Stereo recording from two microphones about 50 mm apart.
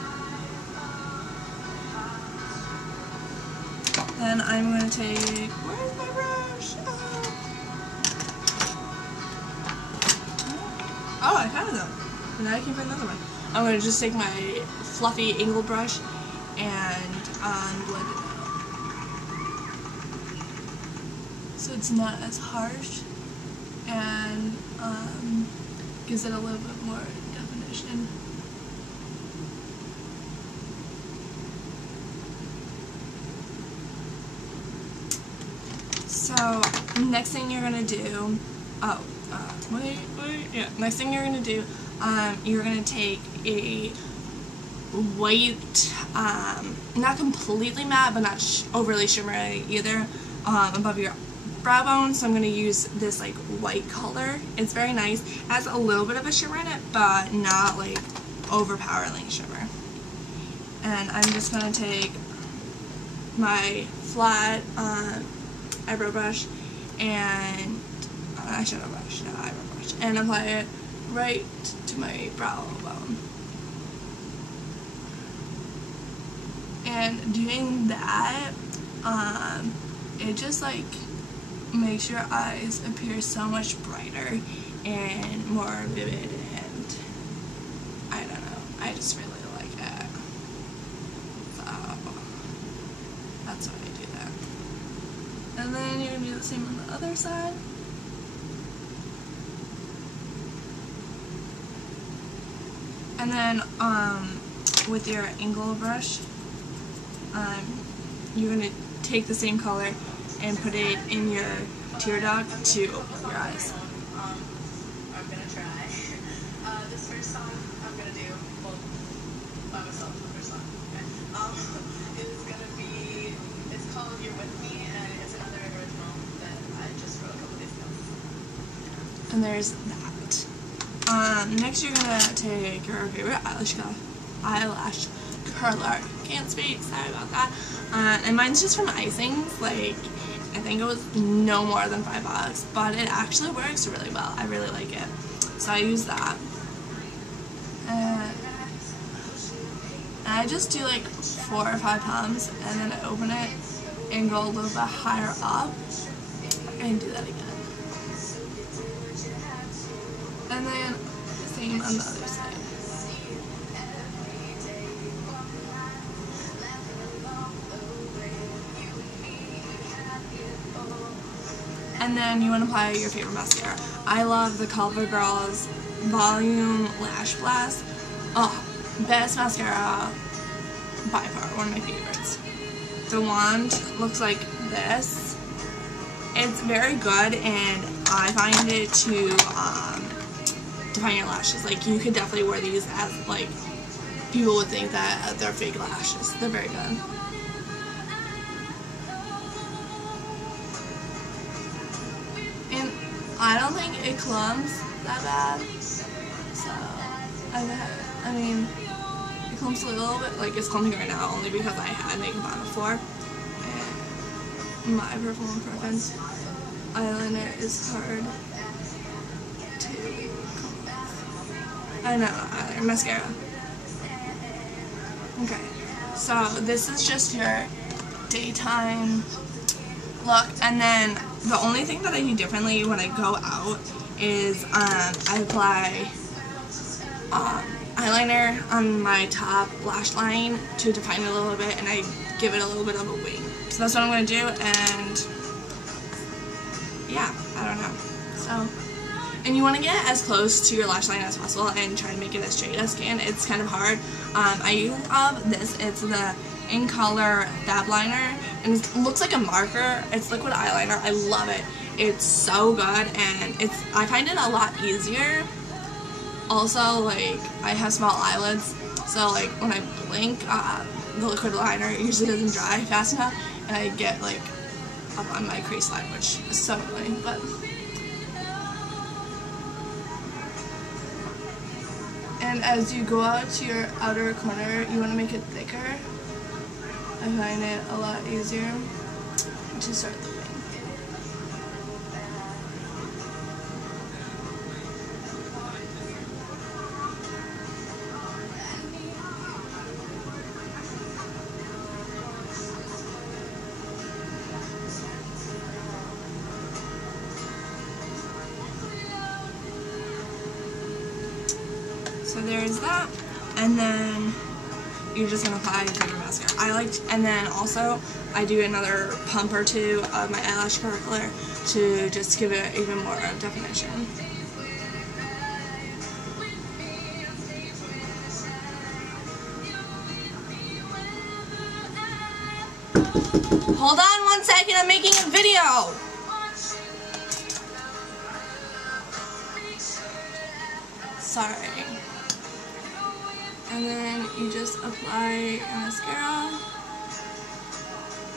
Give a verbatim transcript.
Then I'm going to take, where's my brush? Oh, oh I found them. And now I can find another one. I'm going to just take my fluffy angled brush and um, blend it out. So it's not as harsh and um, gives it a little bit more definition. So next thing you're gonna do, oh, uh, wait, wait, yeah. Next thing you're gonna do, um, you're gonna take a white, um, not completely matte, but not sh overly shimmery either, um, above your brow bone. So I'm gonna use this like white color. It's very nice. It has a little bit of a shimmer in it, but not like overpowering shimmer. And I'm just gonna take my flat, um, eyebrow brush and uh, eyeshadow brush, no eyebrow brush, and apply it right to my brow bone. And doing that, um, it just like makes your eyes appear so much brighter and more vivid, and I don't know, I just really like it. So that's why I do that. And then you're going to do the same on the other side. And then um, with your angle brush, um, you're going to take the same color and put it in your tear duct to open your eyes. Um, I'm going to try. Uh, this first song I'm going to do well, by myself, the first song. Okay. Um, it's going to be, it's called You're With Me, and it's another original that I just wrote a couple days ago. And there's that. Um, next you're going to take your favorite eyelash, eyelash curler. Can't speak, sorry about that. Uh, and mine's just from Icings, like, I think it was no more than five bucks, but it actually works really well. I really like it. So I use that. And I just do like four or five pumps, and then I open it and go a little bit higher up and do that again. And then same on the other side. And then you want to apply your favorite mascara. I love the CoverGirl's Volume Lash Blast. Oh, best mascara by far, one of my favorites. The wand looks like this. It's very good, and I find it to um, define your lashes. Like, you could definitely wear these as like people would think that they're fake lashes. They're very good. And I don't think it clumps that bad. So, I, I mean, it clumps a little bit. Like, it's clumping right now only because I had makeup on before. And my personal preference, eyeliner is hard to come off. I know, eyeliner, mascara. Okay, so this is just your daytime look, and then the only thing that I do differently when I go out is um, I apply um, eyeliner on my top lash line to define it a little bit, and I give it a little bit of a wing. So that's what I'm going to do, and yeah, I don't know. So, and you want to get as close to your lash line as possible and try to make it as straight as can. It's kind of hard. Um, I use uh, this. It's the In Color Fab Liner, and it looks like a marker. It's liquid eyeliner. I love it. It's so good, and it's I find it a lot easier. Also, like, I have small eyelids, so like when I blink, uh, the liquid liner usually doesn't dry fast enough, and I get like up on my crease line, which is so annoying. But and as you go out to your outer corner, you want to make it thicker. I find it a lot easier to start the wing. So there's that, and then you're just gonna apply your mascara. I like, and then also I do another pump or two of my eyelash curler to just give it even more definition. Hold on one second, I'm making a video! Sorry. And then you just apply your mascara.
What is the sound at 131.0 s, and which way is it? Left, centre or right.
Speech, centre.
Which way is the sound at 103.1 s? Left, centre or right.
Centre.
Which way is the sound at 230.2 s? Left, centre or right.
Centre.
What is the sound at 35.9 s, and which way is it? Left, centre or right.
Typing, centre.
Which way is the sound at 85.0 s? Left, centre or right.
Centre.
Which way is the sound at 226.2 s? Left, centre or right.
Centre.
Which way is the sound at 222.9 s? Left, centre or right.
Centre.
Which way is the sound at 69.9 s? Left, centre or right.
Centre.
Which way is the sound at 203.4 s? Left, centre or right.
Centre.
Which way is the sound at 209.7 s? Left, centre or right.
Centre.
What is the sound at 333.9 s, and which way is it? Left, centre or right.
A woman's voice, centre.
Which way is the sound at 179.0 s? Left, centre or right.
Centre.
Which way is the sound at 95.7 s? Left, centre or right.
Centre.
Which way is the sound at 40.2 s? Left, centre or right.
Centre.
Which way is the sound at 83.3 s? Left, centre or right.
Centre.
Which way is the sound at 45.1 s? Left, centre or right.
Centre.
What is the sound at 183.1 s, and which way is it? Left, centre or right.
Speech, centre.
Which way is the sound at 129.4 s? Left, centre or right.
Centre.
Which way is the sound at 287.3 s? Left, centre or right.
Centre.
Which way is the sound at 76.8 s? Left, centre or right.
Centre.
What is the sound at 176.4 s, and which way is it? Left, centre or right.
Speech, centre.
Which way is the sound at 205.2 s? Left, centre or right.
Centre.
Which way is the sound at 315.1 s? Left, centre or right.
Centre.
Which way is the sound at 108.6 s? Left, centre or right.
Centre.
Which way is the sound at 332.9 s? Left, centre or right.
Centre.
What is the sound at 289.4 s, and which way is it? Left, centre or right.
Music, centre.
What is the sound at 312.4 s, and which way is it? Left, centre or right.
Speech, centre.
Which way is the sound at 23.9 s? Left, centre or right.
Centre.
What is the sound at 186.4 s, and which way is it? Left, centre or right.
A woman's voice, centre.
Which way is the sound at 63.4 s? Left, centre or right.
Centre.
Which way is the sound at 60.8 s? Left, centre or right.
Centre.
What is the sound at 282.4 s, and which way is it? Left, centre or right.
Speech, centre.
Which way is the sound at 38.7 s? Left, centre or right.
Centre.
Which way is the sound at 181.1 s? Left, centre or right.
Centre.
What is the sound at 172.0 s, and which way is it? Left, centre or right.
Speech, centre.